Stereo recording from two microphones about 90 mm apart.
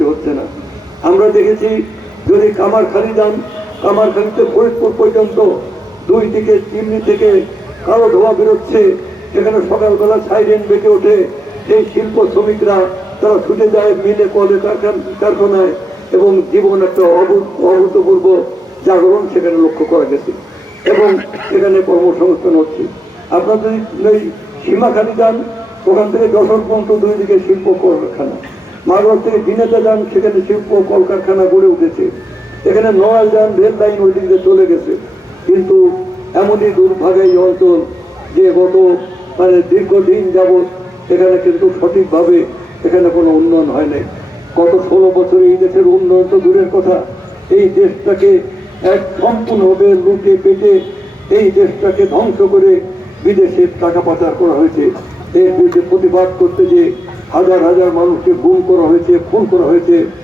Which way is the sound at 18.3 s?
35° left (ahead or behind).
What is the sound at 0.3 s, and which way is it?
A man's voice, 30° left (ahead or behind).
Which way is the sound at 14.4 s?
40° left (ahead or behind).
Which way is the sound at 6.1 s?
30° left (ahead or behind).